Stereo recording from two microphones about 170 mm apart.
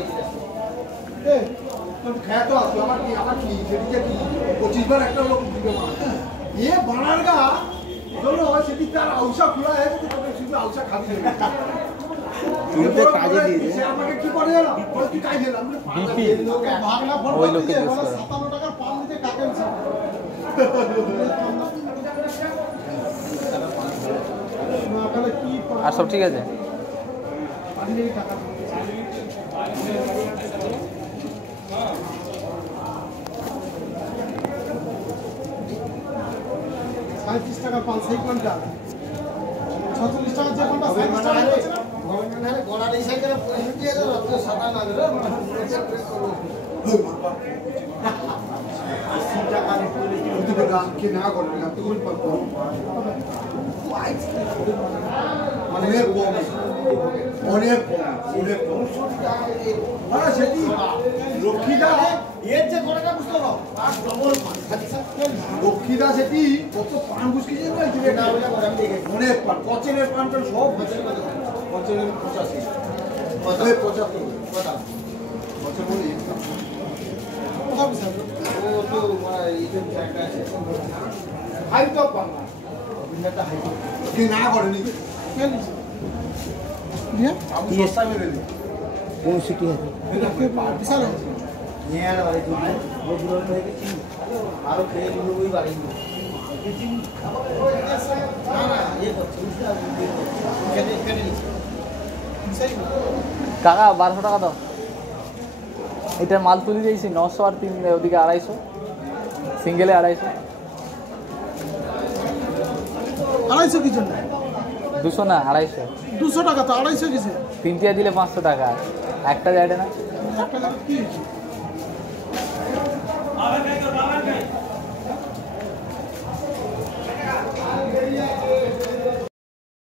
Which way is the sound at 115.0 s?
10° right (ahead or behind).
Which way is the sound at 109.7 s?
15° right (ahead or behind).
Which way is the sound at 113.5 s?
15° left (ahead or behind).